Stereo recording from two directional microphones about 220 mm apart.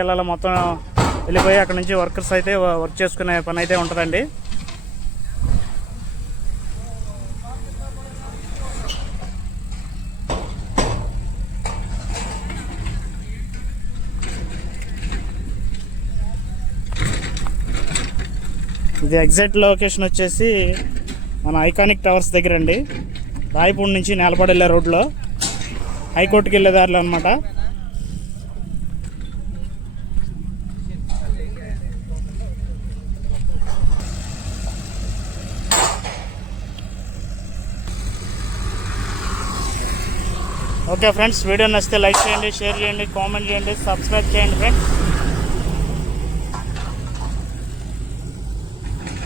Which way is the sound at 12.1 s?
40° left (ahead or behind).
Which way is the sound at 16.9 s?
50° left (ahead or behind).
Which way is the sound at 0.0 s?
10° left (ahead or behind).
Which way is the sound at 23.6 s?
35° left (ahead or behind).